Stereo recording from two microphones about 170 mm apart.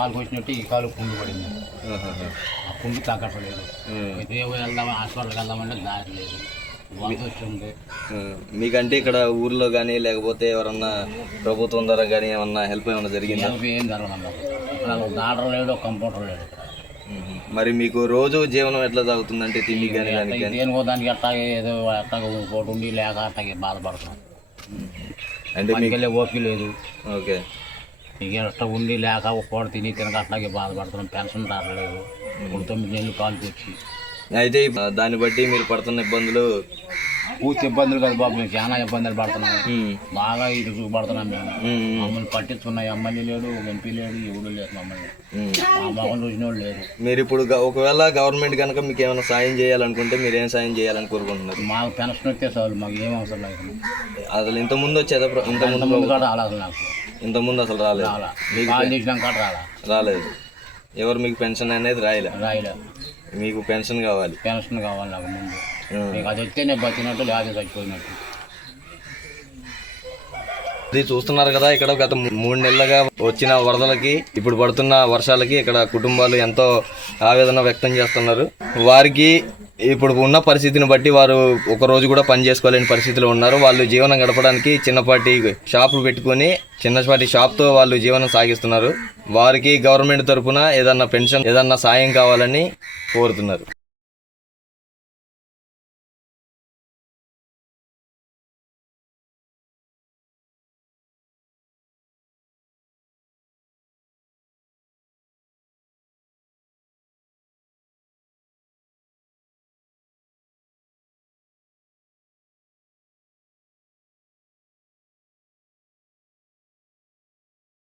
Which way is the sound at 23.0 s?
20° left (ahead or behind).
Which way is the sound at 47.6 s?
Centre (ahead or behind).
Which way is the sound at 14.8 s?
20° left (ahead or behind).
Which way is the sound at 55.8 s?
20° left (ahead or behind).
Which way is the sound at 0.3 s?
20° left (ahead or behind).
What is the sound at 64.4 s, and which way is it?
A man's voice, 15° left (ahead or behind).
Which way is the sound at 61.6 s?
Centre (ahead or behind).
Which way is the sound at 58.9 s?
20° left (ahead or behind).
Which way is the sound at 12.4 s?
Centre (ahead or behind).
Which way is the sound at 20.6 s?
20° left (ahead or behind).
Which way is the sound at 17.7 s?
10° right (ahead or behind).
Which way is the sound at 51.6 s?
15° left (ahead or behind).